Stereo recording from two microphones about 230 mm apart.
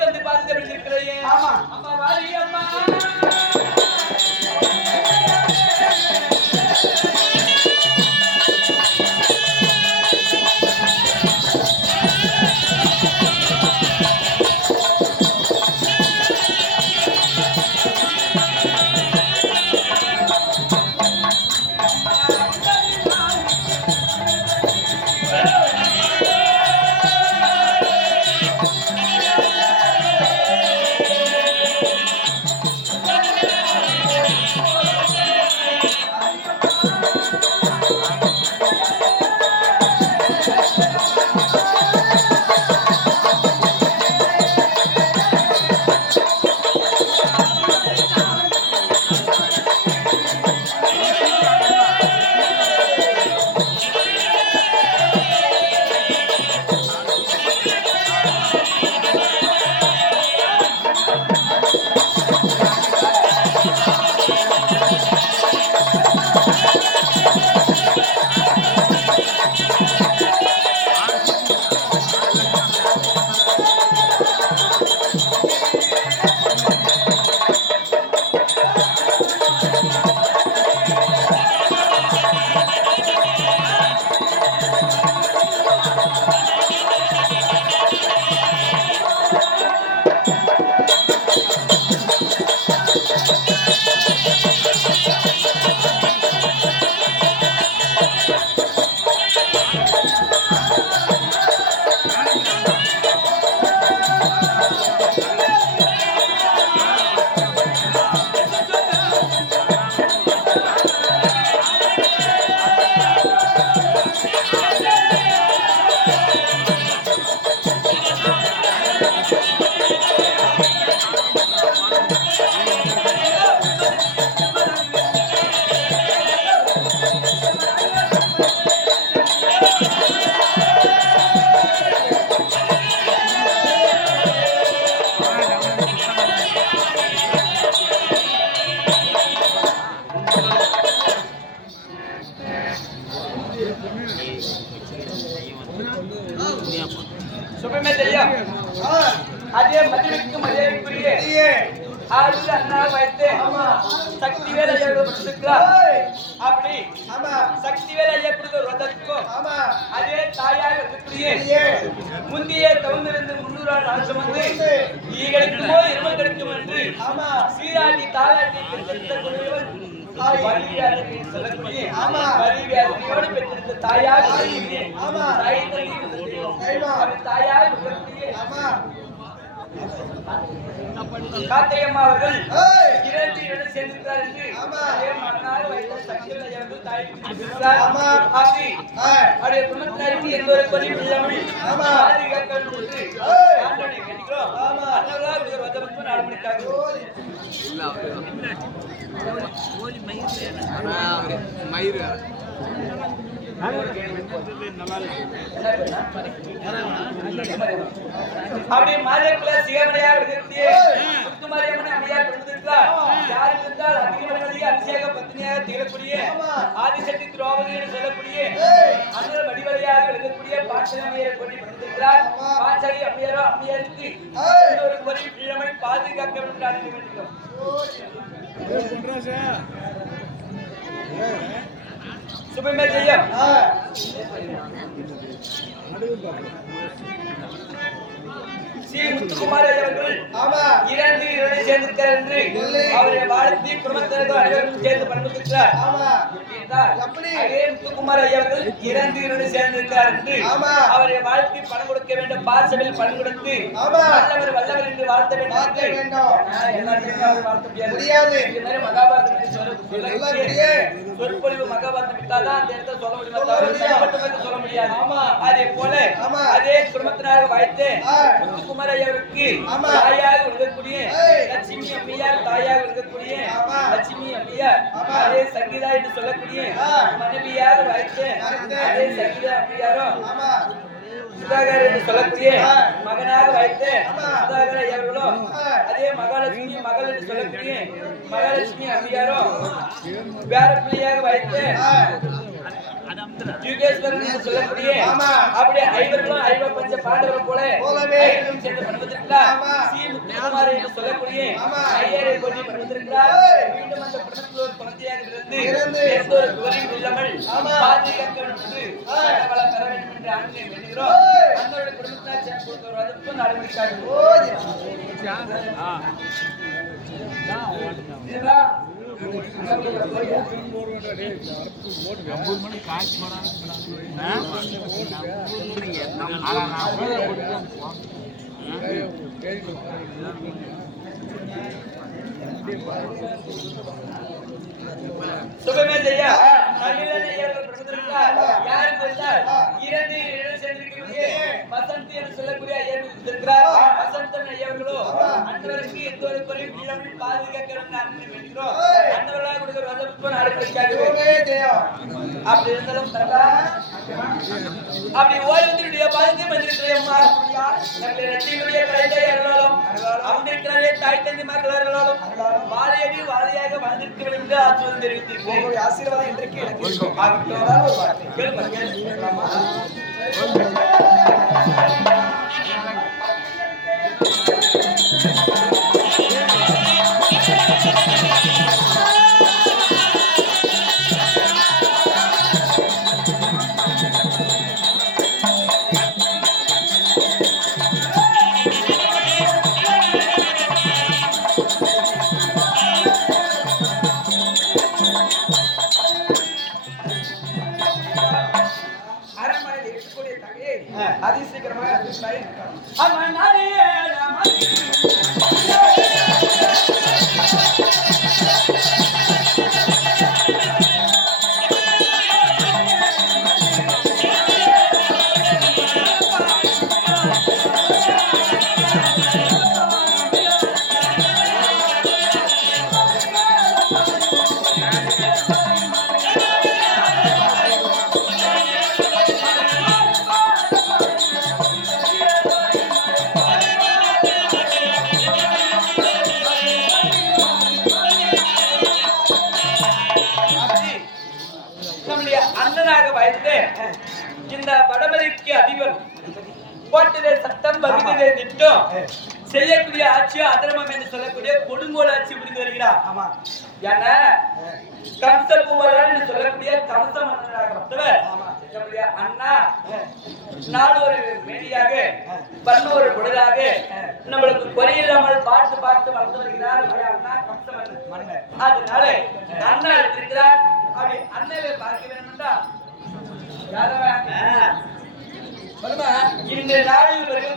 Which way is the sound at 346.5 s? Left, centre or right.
Centre.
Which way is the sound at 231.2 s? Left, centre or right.
Right.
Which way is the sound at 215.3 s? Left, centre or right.
Centre.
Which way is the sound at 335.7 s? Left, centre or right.
Centre.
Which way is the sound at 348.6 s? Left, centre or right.
Centre.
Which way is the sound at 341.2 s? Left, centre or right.
Centre.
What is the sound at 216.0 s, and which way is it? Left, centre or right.
A man's voice, centre.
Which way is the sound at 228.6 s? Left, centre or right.
Right.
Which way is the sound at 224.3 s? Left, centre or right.
Centre.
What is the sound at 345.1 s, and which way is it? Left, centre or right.
A man's voice, centre.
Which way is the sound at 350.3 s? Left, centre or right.
Right.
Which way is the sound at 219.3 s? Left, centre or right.
Right.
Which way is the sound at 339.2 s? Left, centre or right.
Centre.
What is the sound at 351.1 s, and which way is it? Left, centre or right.
A man's voice, centre.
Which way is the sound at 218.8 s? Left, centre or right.
Right.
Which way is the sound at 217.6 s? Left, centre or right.
Right.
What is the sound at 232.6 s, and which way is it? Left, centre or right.
A man's voice, centre.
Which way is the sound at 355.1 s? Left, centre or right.
Centre.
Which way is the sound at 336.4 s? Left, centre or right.
Right.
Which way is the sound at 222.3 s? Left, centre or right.
Centre.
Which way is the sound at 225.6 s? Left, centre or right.
Centre.